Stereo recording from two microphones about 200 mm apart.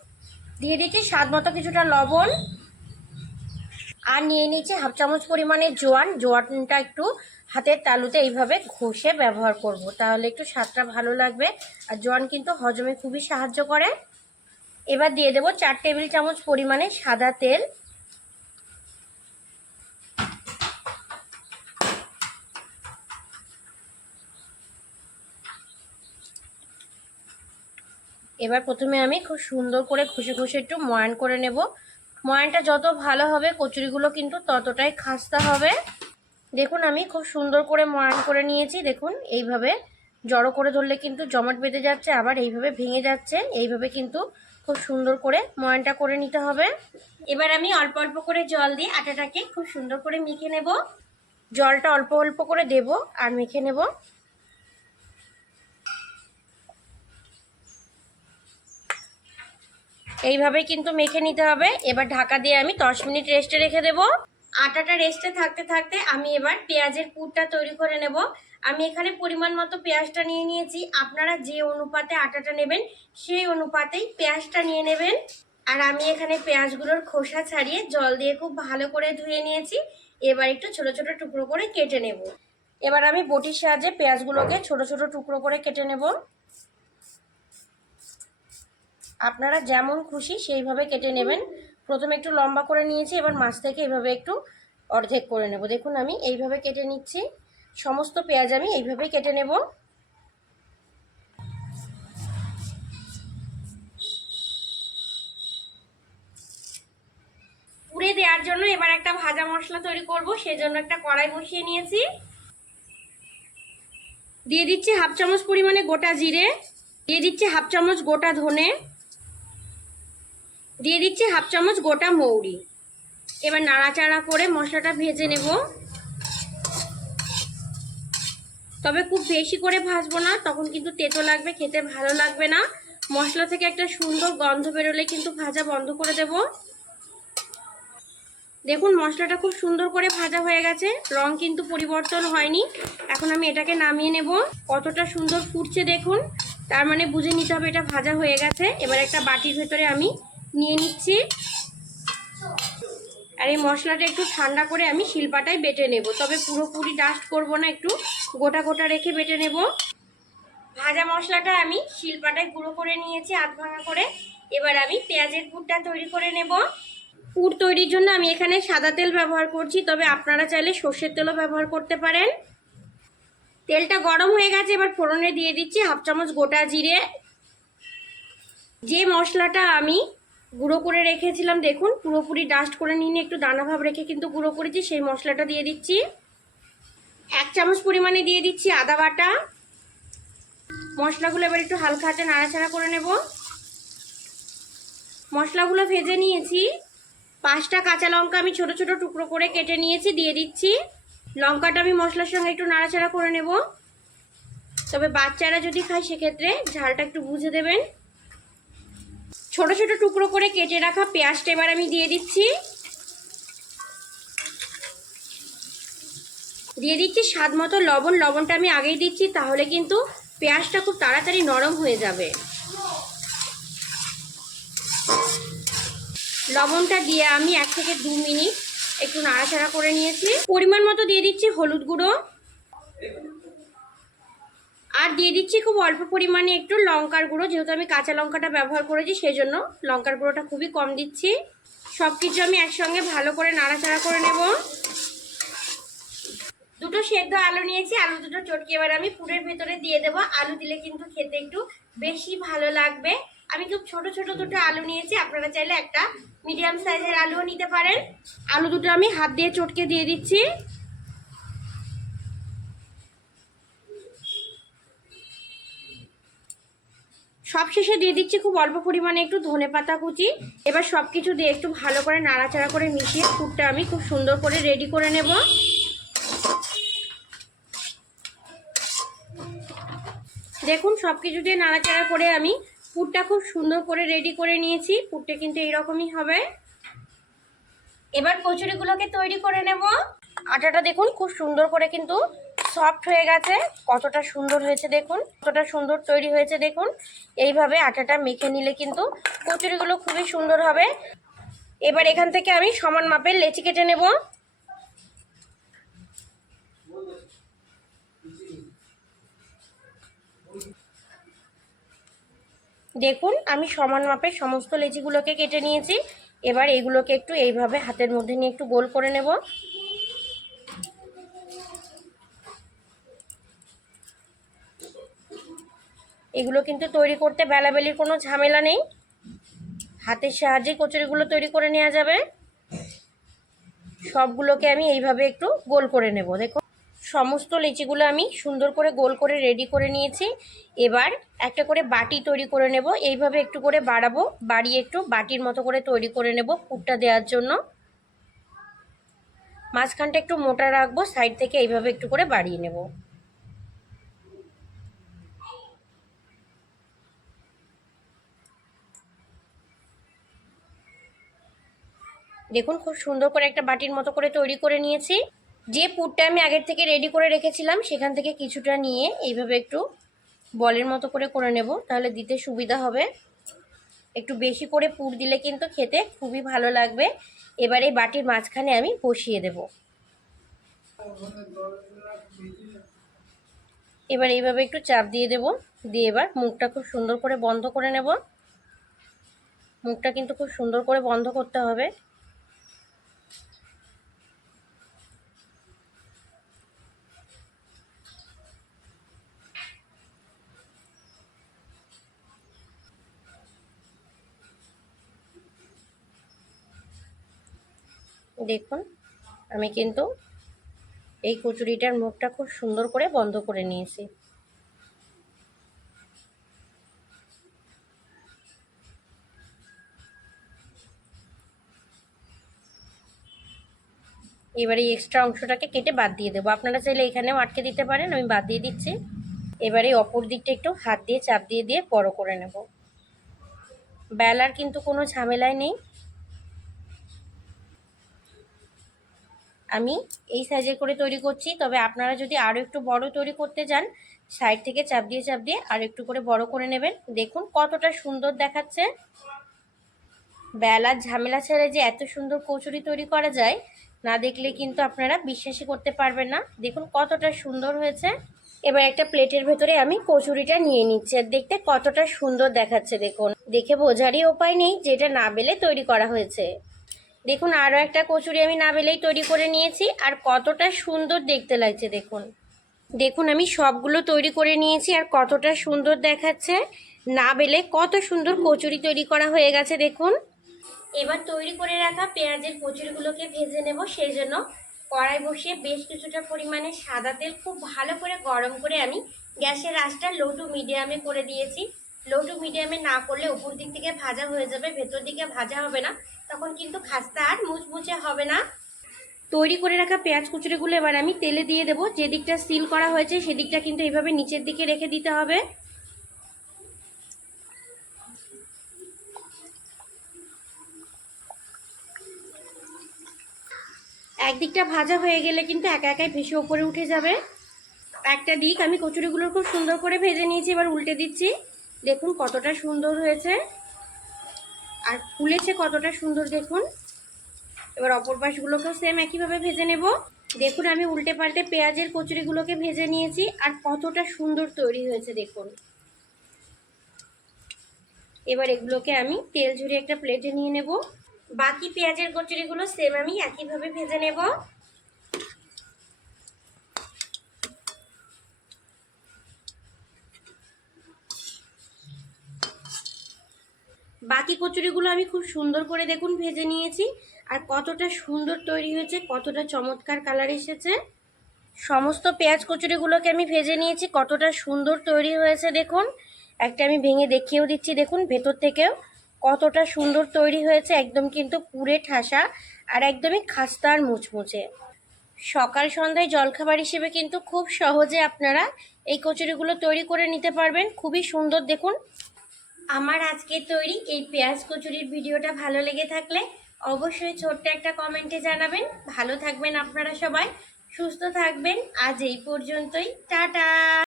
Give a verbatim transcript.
দিয়ে দিচ্ছি স্বাদ মতো কিছুটা লবণ, আর নিয়ে নিচ্ছি হাফ চামচ পরিমাণে জোয়ান। জোয়ানটা একটু হাতের তালুতে এইভাবে ঘষে ব্যবহার করব, তাহলে একটু স্বাদটা ভালো লাগবে। আর জোয়ান কিন্তু হজমে খুবই সাহায্য করে। এবার দিয়ে দেব চার টেবিল চামচ পরিমাণে সাদা তেল, এবার প্রথমে আমি খুব সুন্দর করে ঘষে ঘষে একটু ময়ান করে নেব। ময়ানটা যত ভালো হবে কচুরিগুলো কিন্তু ততটাই খাস্তা হবে। দেখুন আমি খুব সুন্দর করে ময়ান করে নিয়েছি। দেখুন এইভাবে জড়ো করে ধরলে কিন্তু জমাট বেঁধে যাচ্ছে, আবার এইভাবে ভেঙে যাচ্ছে। এইভাবে কিন্তু খুব সুন্দর করে ময়ানটা করে নিতে হবে। এবার আমি অল্প অল্প করে জল দিয়ে আটাটাকে খুব সুন্দর করে মেখে নেব। জলটা অল্প অল্প করে দেব আর মেখে নেব। এইভাবে কিন্তু মেখে নিতে হবে। এবার ঢাকা দিয়ে আমি দশ মিনিট রেস্টে রেখে দেব। আটাটা রেস্টে থাকতে থাকতে আমি এবার পেঁয়াজের পুরটা তৈরি করে নেব। আমি এখানে পরিমাণ মতো পেঁয়াজটা নিয়ে নিয়েছি। আপনারা যে অনুপাতে আটাটা নেবেন সেই অনুপাতেই পেঁয়াজটা নিয়ে নেবেন। আর আমি এখানে পেঁয়াজগুলোর খোসা ছাড়িয়ে জল দিয়ে খুব ভালো করে ধুয়ে নিয়েছি। এবার একটু ছোট ছোট টুকরো করে কেটে নেব। এবার আমি বটির সাহায্যে পেঁয়াজগুলোকে ছোট ছোট টুকরো করে কেটে নেব। আপনারা যেমন খুশি সেইভাবে কেটে নেবেন। প্রথমে একটু লম্বা করে নিয়েছি, এবার মাছ থেকে এইভাবে একটু অর্ধেক করে নেব। দেখুন আমি এইভাবে কেটে নিচ্ছি। সমস্ত পেঁয়াজ আমি এইভাবে কেটে নেব। পুড়ে দেওয়ার জন্য এবার একটা ভাজা মশলা তৈরি করব, সেজন্য একটা কড়াই বসিয়ে নিয়েছি। দিয়ে দিচ্ছি হাফ চামচ পরিমাণে গোটা জিরে, দিয়ে দিচ্ছি হাফ চামচ গোটা ধনে, দিয়ে দিচ্ছি হাফ চামচ গোটা মৌরি। এবার নাড়াচাড়া করে মশলাটা ভেজে নেব। তবে খুব বেশি করে ভাজবো না, তখন কিন্তু তেতো লাগবে, খেতে ভালো লাগবে না। মশলা থেকে একটা সুন্দর গন্ধ বেরোলে কিন্তু ভাজা বন্ধ করে দেব। দেখুন মশলাটা খুব সুন্দর করে ভাজা হয়ে গেছে, রং কিন্তু পরিবর্তন হয়নি। এখন আমি এটাকে নামিয়ে নেব। কতটা সুন্দর ফুটছে দেখুন, তার মানে বুঝে নিতে হবে এটা ভাজা হয়ে গেছে। এবার একটা বাটির ভেতরে আমি নিয়ে নিচ্ছি। আর এই মশলাটা একটু ঠান্ডা করে আমি শিলপাটায় বেটে নেব। তবে পুরোপুরি ডাস্ট করব না, একটু গোটা গোটা রেখে বেটে নেব। ভাজা মশলাটা আমি শিলপাটায় গুঁড়ো করে নিয়েছি আধ ভাঙা করে। এবার আমি পেঁয়াজের পুরটা তৈরি করে নেব। পুর তৈরির জন্য আমি এখানে সাদা তেল ব্যবহার করছি, তবে আপনারা চাইলে সর্ষের তেলও ব্যবহার করতে পারেন। তেলটা গরম হয়ে গেছে, এবার ফোড়নে দিয়ে দিচ্ছি হাফ চামচ গোটা জিরে। যে মশলাটা আমি গুঁড়ো করে রেখেছিলাম, দেখুন পুরোপুরি ডাস্ট করে নিয়ে একটু দানা ভাব রেখে কিন্তু গুঁড়ো করেছি, সেই মশলাটা দিয়ে দিচ্ছি। এক চামচ পরিমাণে দিয়ে দিচ্ছি আদা বাটা। মশলাগুলো এবার একটু হালকা হাতে নাড়াচাড়া করে নেব। মশলাগুলো ভেজে নিয়েছি। পাঁচটা কাঁচা লঙ্কা আমি ছোট ছোট টুকরো করে কেটে নিয়েছি, দিয়ে দিচ্ছি। লঙ্কাটা আমি মশলার সঙ্গে একটু নাড়াচাড়া করে নেব। তবে বাচ্চারা যদি খায় সেক্ষেত্রে ঝালটা একটু বুঝে দেবেন। ছোট ছোট টুকরো করে কেটে রাখা পেঁয়াজটা এবার আমি দিয়ে দিচ্ছি। দিয়ে দিচ্ছি স্বাদ মতো লবণ। লবণটা আমি আগেই দিচ্ছি, তাহলে কিন্তু পেঁয়াজটা খুব তাড়াতাড়ি নরম হয়ে যাবে। লবণটা দিয়ে আমি এক থেকে দু মিনিট একটু নাড়াচাড়া করে নিয়েছি। পরিমাণ মতো দিয়ে দিচ্ছি হলুদ গুঁড়ো, আর দিয়ে দিচ্ছি খুব অল্প পরিমাণে একটু লঙ্কার গুঁড়ো। যেহেতু আমি কাঁচা লঙ্কাটা ব্যবহার করেছি, সেই জন্য লঙ্কার গুঁড়োটা খুবই কম দিচ্ছি। সব কিছু আমি একসঙ্গে ভালো করে নাড়াচাড়া করে নেব। দুটো সেদ্ধ আলু নিয়েছি, আলু দুটো চটকে এবার আমি পুরের ভেতরে দিয়ে দেবো। আলু দিলে কিন্তু খেতে একটু বেশি ভালো লাগবে। আমি খুব ছোট ছোট দুটো আলু নিয়েছি, আপনারা চাইলে একটা মিডিয়াম সাইজের আলুও নিতে পারেন। আলু দুটো আমি হাত দিয়ে চটকে দিয়ে দিচ্ছি। সবশেষে দিয়ে দিচ্ছি খুব অল্প পরিমাণে একটু ধনেপাতা কুচি। এবার সব কিছু দিয়ে একটু ভালো করে নাড়াচাড়া করে মিশিয়ে পুরটা আমি খুব সুন্দর করে রেডি করে নেব। দেখুন সব কিছু দিয়ে নাড়াচাড়া করে আমি পুরটা খুব সুন্দর করে রেডি করে নিয়েছি। পুরটা কিন্তু এইরকমই হবে। এবার কচুরিগুলোকে তৈরি করে নেব। আটাটা দেখুন খুব সুন্দর করে কিন্তু সফট হয়ে গেছে। কতটা সুন্দর হয়েছে দেখুন, কতটা সুন্দর তৈরি হয়েছে দেখুন। এইভাবে আটাটা মেখে নিলে কিন্তু কচুরিগুলো খুবই সুন্দর হবে। এবার এখান থেকে আমি সমান মাপের লেচি কেটে নেব। দেখুন আমি সমান মাপের সমস্ত লেচিগুলোকে কেটে নিয়েছি। এবার এগুলোকে একটু এইভাবে হাতের মধ্যে নিয়ে একটু গোল করে নেব। এগুলো কিন্তু তৈরি করতে বেলাবেলির কোনো ঝামেলা নেই, হাতের সাহায্যে কচুরিগুলো তৈরি করে নেওয়া যাবে। সবগুলোকে আমি এইভাবে একটু গোল করে নেব। দেখো সমস্ত লিচিগুলো আমি সুন্দর করে গোল করে রেডি করে নিয়েছি। এবার একটা করে বাটি তৈরি করে নেব। এইভাবে একটু করে বাড়াবো, বাড়িয়ে একটু বাটির মতো করে তৈরি করে নেব পুরটা দেওয়ার জন্য। মাঝখানটা একটু মোটা রাখবো, সাইড থেকে এইভাবে একটু করে বাড়িয়ে নেব। দেখুন খুব সুন্দর করে একটা বাটির মতো করে তৈরি করে নিয়েছি। যে পুরটা আমি আগের থেকে রেডি করে রেখেছিলাম সেখান থেকে কিছুটা নিয়ে এইভাবে একটু বলের মতো করে করে নেব, তাহলে দিতে সুবিধা হবে। একটু বেশি করে পুর দিলে কিন্তু খেতে খুবই ভালো লাগবে। এবার এই বাটির মাঝখানে আমি বসিয়ে দেব। এবার এইভাবে একটু চাপ দিয়ে দেব, দিয়ে এবার মুখটা খুব সুন্দর করে বন্ধ করে নেব। মুখটা কিন্তু খুব সুন্দর করে বন্ধ করতে হবে। দেখুন আমি কিন্তু এই কচুরিটার মুখটা খুব সুন্দর করে বন্ধ করে নিয়েছি। এবারে এক্সট্রা অংশটাকে কেটে বাদ দিয়ে দেবো। আপনারা চাইলে এখানেও আটকে দিতে পারেন, আমি বাদ দিয়ে দিচ্ছি। এবারে অপর দিকটা একটু হাত দিয়ে চাপ দিয়ে দিয়ে বড় করে নেব। বেলার কিন্তু কোনো ঝামেলাই নেই। আমি এই সাইজে করে তৈরি করছি, তবে আপনারা যদি আরও একটু বড় তৈরি করতে চান সাইড থেকে চাপ দিয়ে চাপ দিয়ে আর একটু করে বড় করে নেবেন। দেখুন কতটা সুন্দর দেখাচ্ছে। বেলার ঝামেলা ছেড়ে যে এত সুন্দর কচুরি তৈরি করা যায়, না দেখলে কিন্তু আপনারা বিশ্বাসই করতে পারবেন না। দেখুন কতটা সুন্দর হয়েছে। এবার একটা প্লেটের ভেতরে আমি কচুরিটা নিয়ে নিচ্ছি, আর দেখতে কতটা সুন্দর দেখাচ্ছে। দেখুন দেখে বোঝারই উপায় নেই যে এটা না বেলে তৈরি করা হয়েছে। দেখুন আরও একটা কচুরি আমি না বেলেই তৈরি করে নিয়েছি, আর কতটা সুন্দর দেখতে লাগছে। দেখুন দেখুন আমি সবগুলো তৈরি করে নিয়েছি, আর কতটা সুন্দর দেখাচ্ছে। না বেলে কত সুন্দর কচুরি তৈরি করা হয়ে গেছে। দেখুন এবার তৈরি করে রাখা পেঁয়াজের কচুরিগুলোকে ভেজে নেব। সেই জন্য কড়াই বসিয়ে বেশ কিছুটা পরিমাণে সাদা তেল খুব ভালো করে গরম করে আমি গ্যাসের আঁচটা লো টু মিডিয়ামে করে দিয়েছি। লো টু মিডিয়ামে না করলে উপর দিক থেকে ভাজা হয়ে যাবে, ভেতর দিকে ভাজা হবে না, তখন কিন্তু খাস্তা আর মুচমুচে হবে না। তৈরি করে রাখা পেঁয়াজ কুচুরিগুলো এবার আমি তেলে দিয়ে দেবো। যে দিকটা সিল করা হয়েছে সেদিকটা কিন্তু এইভাবে নিচের দিকে রেখে দিতে হবে। একদিকটা ভাজা হয়ে গেলে কিন্তু একা একাই ভেসে উপরে উঠে যাবে। একটা দিক আমি কচুরিগুলো খুব সুন্দর করে ভেজে নিয়েছি, এবার উল্টে দিচ্ছি। দেখুন কতটা সুন্দর হয়েছে আর ফুলেছে কতটা সুন্দর। দেখুন এবার অপর পাশগুলোকেও সেম একইভাবে ভেজে নেব। দেখুন আমি উল্টে পাল্টে পেঁয়াজের কচুরিগুলোকে ভেজে নিয়েছি, আর কতটা সুন্দর তৈরি হয়েছে। দেখুন এবার এগুলোকে আমি তেল ঝরিয়ে একটা প্লেটে নিয়ে নেব। বাকি পেঁয়াজের কচুরিগুলো সেম আমি একইভাবে ভেজে নেব। বাকি কচুরিগুলো আমি খুব সুন্দর করে দেখুন ভেজে নিয়েছি, আর কতটা সুন্দর তৈরি হয়েছে, কতটা চমৎকার কালার এসেছে। সমস্ত পেঁয়াজ কচুরিগুলোকে আমি ভেজে নিয়েছি, কতটা সুন্দর তৈরি হয়েছে। দেখুন একটা আমি ভেঙে দেখিয়েও দিচ্ছি। দেখুন ভেতর থেকেও কতটা সুন্দর তৈরি হয়েছে, একদম কিন্তু পুরে ঠাসা আর একদমই খাস্তা আর মুচমুচে। সকাল সন্ধ্যায় জলখাবার হিসেবে কিন্তু খুব সহজে আপনারা এই কচুরিগুলো তৈরি করে নিতে পারবেন। খুবই সুন্দর। দেখুন আমার আজকে তৈরি এই পেঁয়াজ কচুরির ভিডিওটা ভালো লেগে থাকলে অবশ্যই ছোট্ট একটা কমেন্টে জানাবেন। ভালো থাকবেন আপনারা সবাই, সুস্থ থাকবেন। আজ এই পর্যন্তই, টাটা।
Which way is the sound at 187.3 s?
5° right (ahead or behind).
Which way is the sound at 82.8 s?
20° right (ahead or behind).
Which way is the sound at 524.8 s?
10° right (ahead or behind).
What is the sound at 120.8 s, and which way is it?
Speech, centre (ahead or behind).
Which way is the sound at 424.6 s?
10° right (ahead or behind).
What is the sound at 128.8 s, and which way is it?
A woman's voice, 5° right (ahead or behind).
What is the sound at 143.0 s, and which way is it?
A woman's voice, 5° right (ahead or behind).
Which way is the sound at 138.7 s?
5° right (ahead or behind).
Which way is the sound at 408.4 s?
10° right (ahead or behind).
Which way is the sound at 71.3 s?
Centre (ahead or behind).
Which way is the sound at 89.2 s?
20° right (ahead or behind).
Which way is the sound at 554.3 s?
10° right (ahead or behind).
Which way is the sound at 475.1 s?
Centre (ahead or behind).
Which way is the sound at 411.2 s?
5° right (ahead or behind).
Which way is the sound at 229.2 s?
5° right (ahead or behind).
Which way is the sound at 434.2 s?
10° right (ahead or behind).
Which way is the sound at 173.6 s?
5° right (ahead or behind).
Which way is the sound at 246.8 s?
5° right (ahead or behind).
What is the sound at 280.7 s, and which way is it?
A woman's voice, 5° right (ahead or behind).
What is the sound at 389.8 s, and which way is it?
A woman's voice, 5° right (ahead or behind).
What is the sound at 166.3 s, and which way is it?
A woman's voice, 5° right (ahead or behind).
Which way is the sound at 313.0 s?
10° right (ahead or behind).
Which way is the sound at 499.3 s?
10° right (ahead or behind).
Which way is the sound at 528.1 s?
10° right (ahead or behind).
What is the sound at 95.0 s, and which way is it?
A woman's voice, 20° right (ahead or behind).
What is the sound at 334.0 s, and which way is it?
A woman's voice, 10° right (ahead or behind).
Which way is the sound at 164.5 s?
5° right (ahead or behind).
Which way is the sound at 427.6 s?
10° right (ahead or behind).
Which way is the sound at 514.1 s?
5° right (ahead or behind).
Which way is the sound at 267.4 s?
5° right (ahead or behind).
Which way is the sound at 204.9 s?
5° right (ahead or behind).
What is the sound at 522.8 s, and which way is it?
A woman's voice, 10° right (ahead or behind).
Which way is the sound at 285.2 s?
10° right (ahead or behind).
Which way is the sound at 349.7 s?
5° right (ahead or behind).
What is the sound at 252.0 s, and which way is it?
A woman's voice, 5° right (ahead or behind).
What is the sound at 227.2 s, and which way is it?
Speech, 5° right (ahead or behind).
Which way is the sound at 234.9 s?
5° right (ahead or behind).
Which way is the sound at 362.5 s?
5° right (ahead or behind).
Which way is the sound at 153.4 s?
10° right (ahead or behind).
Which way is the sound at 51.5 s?
10° right (ahead or behind).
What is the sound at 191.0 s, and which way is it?
Speech, 10° right (ahead or behind).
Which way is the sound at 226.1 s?
5° right (ahead or behind).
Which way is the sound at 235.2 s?
5° right (ahead or behind).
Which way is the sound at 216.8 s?
5° right (ahead or behind).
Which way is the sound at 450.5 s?
5° right (ahead or behind).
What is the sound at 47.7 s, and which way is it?
A woman's voice, 5° right (ahead or behind).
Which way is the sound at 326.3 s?
10° right (ahead or behind).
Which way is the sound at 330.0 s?
10° right (ahead or behind).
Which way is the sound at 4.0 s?
15° right (ahead or behind).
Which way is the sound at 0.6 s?
10° right (ahead or behind).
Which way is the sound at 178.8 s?
10° right (ahead or behind).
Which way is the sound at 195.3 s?
10° right (ahead or behind).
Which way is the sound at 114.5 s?
5° right (ahead or behind).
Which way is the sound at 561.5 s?
Centre (ahead or behind).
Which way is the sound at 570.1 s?
10° right (ahead or behind).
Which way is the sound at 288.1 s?
Centre (ahead or behind).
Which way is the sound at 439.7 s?
10° right (ahead or behind).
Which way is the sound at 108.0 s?
5° right (ahead or behind).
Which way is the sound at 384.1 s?
5° right (ahead or behind).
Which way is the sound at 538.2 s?
10° right (ahead or behind).